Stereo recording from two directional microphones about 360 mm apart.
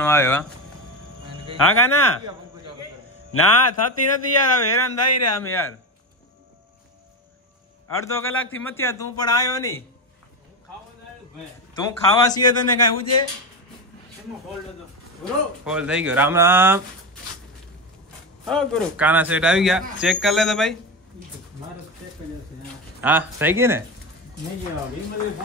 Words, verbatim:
આવ્યો હા કા ના ના થતી નથી યાર હવે હેરાન થઈ રહ્યા અમે યાર અડધો કલાક થી મથ્યા તું પણ આવ્યો નહી તું ખાવા છીએ તને કઈ ઉજે ફોલ થઈ ગયો રામ રામ હા ગુરુ કાના સેટ આવી ગયા ચેક કરી લે તો ભાઈ હા થઈ ગઈ ને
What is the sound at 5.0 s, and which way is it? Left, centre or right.
Speech, left.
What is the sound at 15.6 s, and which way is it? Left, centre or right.
Speech, centre.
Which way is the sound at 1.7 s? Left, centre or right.
Left.